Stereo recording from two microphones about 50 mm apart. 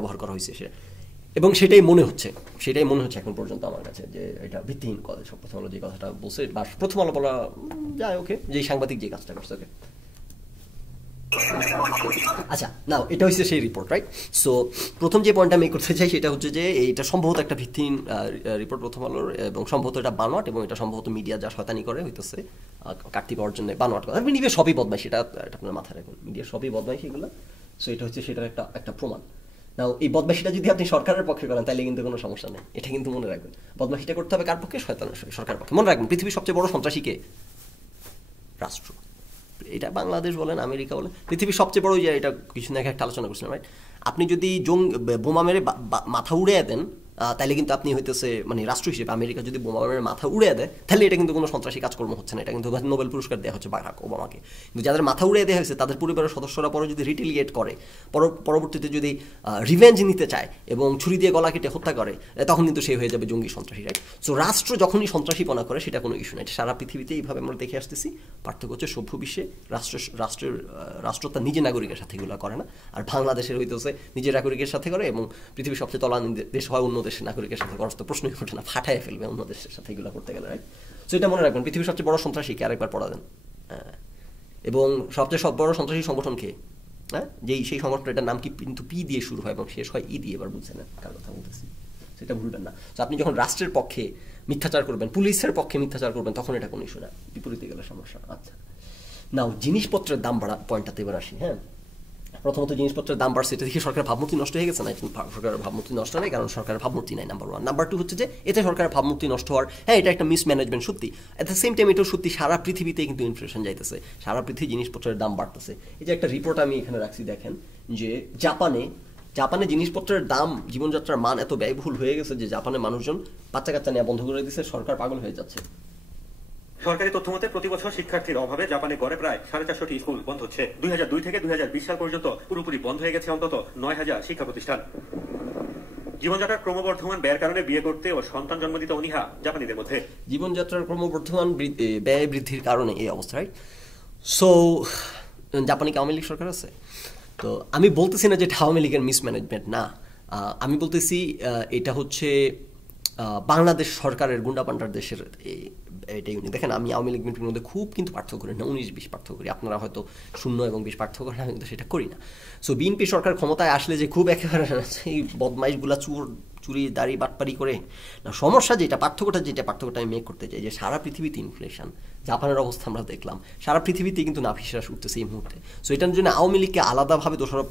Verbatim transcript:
ব্যবহার করা হয়েছে সে, এবং সেটাই মনে হচ্ছে সেটাই মনে হচ্ছে এখন পর্যন্ত আমার কাছে যে এটা ভিত্তিহীন কথা। সব প্রথম আলো যে কথাটা বলছে বা প্রথম আলো বলা যায় ওকে, যে সাংবাদিক যে কাজটা করছে ওকে। আচ্ছা নাও এটা হচ্ছে সেই রিপোর্ট, রাইট? সো প্রথম যে পয়েন্টটা আমি করতে চাই সেটা হচ্ছে যে এইটা সম্ভবত একটা ভিত্তিহীন রিপোর্ট প্রথম আলোর, এবং সম্ভবত এটা বানোয়াট, এবং এটা সম্ভবত মিডিয়া যা শয়তানি করে হইতেছে কাটতি পাওয়ার জন্য বানোয়াট কথা। মিডিয়া সবই বদমাইশি, এটা আপনার মাথায় রাখুন, মিডিয়া সবই বদমাইশি এগুলো। সো এটা হচ্ছে সেটার একটা একটা প্রমাণ। নাও এই বদমাইশিটা যদি আপনি সরকারের পক্ষে করেন তাহলে কিন্তু কোনো সমস্যা নেই, এটা কিন্তু মনে রাখবেন। বদমাইশিটা করতে হবে কার পক্ষে? শয়তানের সরকারের পক্ষে। মনে রাখবেন পৃথিবীর সবচেয়ে বড় সন্ত্রাসী কে? রাষ্ট্র। এটা বাংলাদেশ বলেন আমেরিকা বলেন, পৃথিবীর সবচেয়ে বড়, এটা কিছু না একটা আলোচনা করছিলাম, রাইট? আপনি যদি জং বোমা মেরে মাথা উড়িয়ে দেন তাহলে কিন্তু আপনি হইতেছে মানে রাষ্ট্র হিসেবে আমেরিকা যদি বোমা মেরে মাথা উড়িয়ে দেয় তাহলে এটা কিন্তু কোনো সন্ত্রাসী কাজকর্ম হচ্ছে না, এটা কিন্তু নোবেল পুরস্কার দেওয়া হচ্ছে বারাক ওবামাকে। কিন্তু যাদের মাথা উড়িয়ে দেওয়া হয়েছে তাদের পরিবারের সদস্যরা পরে যদি রিটেলিয়েট করে, পরবর্তীতে যদি রিভেঞ্জ নিতে চায় এবং ছুরি দিয়ে গলা কেটে হত্যা করে, তখন কিন্তু সে হয়ে যাবে জঙ্গি সন্ত্রাসী, রাইট? সো রাষ্ট্র যখনই সন্ত্রাসীপনা করে সেটা কোনো ইস্যু নাই, সারা পৃথিবীতে এইভাবে আমরা দেখে আসতেছি। পার্থক্য হচ্ছে সভ্য বিশ্বে রাষ্ট্র রাষ্ট্রের রাষ্ট্র তার নিজের নাগরিকের সাথে এগুলো করে না, আর বাংলাদেশের হইতেছে নিজের নাগরিকের সাথে করে, এবং পৃথিবীর সবচেয়ে তলানি দেশ হয় অন্য দেশের নাগরিকের সাথে করার তো প্রশ্নই ওঠে না, ফাটায় ফেলবে অন্য দেশের সাথে এগুলো করতে গেলে, রাইট? সো এটা মনে রাখবেন, পৃথিবীর সবচেয়ে বড় সন্ত্রাসীকে আরেকবার পড়া দেন, হ্যাঁ, এবং সবচেয়ে সব বড় সন্ত্রাসী সংগঠনকে, হ্যাঁ, যেই সেই সংগঠনটার নাম কি কিন্তু পি দিয়ে শুরু হয় এবং শেষ হয় ই দিয়ে, এবার বুঝছেন না কার কথা বলতেছি, সেটা ভুলবেন না। তো আপনি যখন রাষ্ট্রের পক্ষে মিথ্যাচার করবেন, পুলিশের পক্ষে মিথ্যাচার করবেন, তখন এটা কোনো ইস্যু না, বিপরীতে গেলে সমস্যা। আচ্ছা নাও জিনিসপত্রের দাম বাড়া পয়েন্টটাতে এবার আসি। হ্যাঁ, প্রথমত জিনিসপত্রের দাম বাড়ছে, এটা দেখে সরকারের ভাবমূর্তি নষ্ট হয়ে গেছে না? সরকারের ভাবমূর্তি নষ্ট নেই, কারণ সরকারের ভাবমূর্তি নাই, নাম্বার ওয়ান। নাম্বার টু হচ্ছে যে এতে সরকারের ভাবমূর্তি নষ্ট হওয়ার, হ্যাঁ, এটা একটা মিসম্যানেজমেন্ট সত্যি। অ্যাট দ্য সেম টাইম এটাও সত্যি সারা পৃথিবীতে কিন্তু ইনফ্লেশন যাইতেছে, সারা পৃথিবী জিনিসপত্রের দাম বাড়তেছে। এই যে একটা রিপোর্ট আমি এখানে রাখছি, দেখেন যে জাপানে জাপানে জিনিসপত্রের দাম, জীবনযাত্রার মান এত ব্যয়বহুল হয়ে গেছে যে জাপানে মানুষজন বাচ্চা কাচ্চা নেওয়া বন্ধ করে দিচ্ছে, সরকার পাগল হয়ে যাচ্ছে। সরকারি তথ্য মতে প্রতি বছর শিক্ষার্থীর অভাবে জাপানে গড়ে প্রায় সাড়ে চারশোটি স্কুল বন্ধ হচ্ছে। দুই হাজার দুই থেকে দুই হাজার বিশ সাল পর্যন্ত পুরোপুরি বন্ধ হয়ে গেছে অন্তত নয় হাজার শিক্ষা প্রতিষ্ঠান। জীবনযাত্রার ক্রমবর্ধমান ব্যয়ের কারণে বিয়ে করতে ও সন্তান জন্ম দিতে অনীহা জাপানিদের মধ্যে। জীবনযাত্রার ক্রমবর্ধমান ব্যয় বৃদ্ধির কারণে এই অবস্থা, রাইট? সো জাপানে কি আওয়ামী লীগ সরকার আছে? তো আমি বলতেছি না যে এটা আওয়ামী লীগের মিসম্যানেজমেন্ট, না, আমি বলতেছি এটা হচ্ছে বাংলাদেশ সরকারের গুন্ডাপান্ডার দেশের এটাই উনি। দেখেন আমি আওয়ামী লীগ বিএনপির মধ্যে খুব কিন্তু পার্থক্য করি না, উনিশ বিশ পার্থক্য করি, আপনারা হয়তো শূন্য এবং বিশ পার্থক্য করেন, আমি কিন্তু সেটা করি না। সো বিএনপি সরকার ক্ষমতায় আসলে যে খুব একেবারে এই বদমাইশগুলা চুর চুরি দাড়ি বাটপারি করে না, সমস্যা যেটা, পার্থক্যটা যেটা পার্থক্যটা আমি মেক করতে চাই যে সারা পৃথিবীতে ইনফ্লেশন, জাপানের অবস্থা আমরা দেখলাম, সারা পৃথিবীতে কিন্তু নাভিশ্বাস উঠতেছে এই মুহূর্তে। সো এটার জন্য আওয়ামী লীগকে আলাদাভাবে দোষারোপ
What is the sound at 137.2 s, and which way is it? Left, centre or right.
A man's voice, left.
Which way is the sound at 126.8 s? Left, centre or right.
Left.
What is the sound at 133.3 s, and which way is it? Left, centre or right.
A man's voice, left.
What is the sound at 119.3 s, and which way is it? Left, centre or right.
Speech, centre.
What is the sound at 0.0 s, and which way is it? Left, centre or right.
Speech, centre.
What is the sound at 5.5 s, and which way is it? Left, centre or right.
Speech, centre.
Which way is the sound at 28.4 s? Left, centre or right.
Left.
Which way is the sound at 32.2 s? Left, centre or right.
Centre.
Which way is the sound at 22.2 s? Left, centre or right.
Centre.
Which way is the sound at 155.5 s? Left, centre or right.
Centre.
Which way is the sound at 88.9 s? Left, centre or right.
Centre.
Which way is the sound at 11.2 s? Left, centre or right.
Left.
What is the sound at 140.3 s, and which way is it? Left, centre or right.
Speech, centre.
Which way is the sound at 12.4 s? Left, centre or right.
Centre.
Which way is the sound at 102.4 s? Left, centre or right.
Left.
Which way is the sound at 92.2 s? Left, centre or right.
Left.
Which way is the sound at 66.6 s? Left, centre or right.
Centre.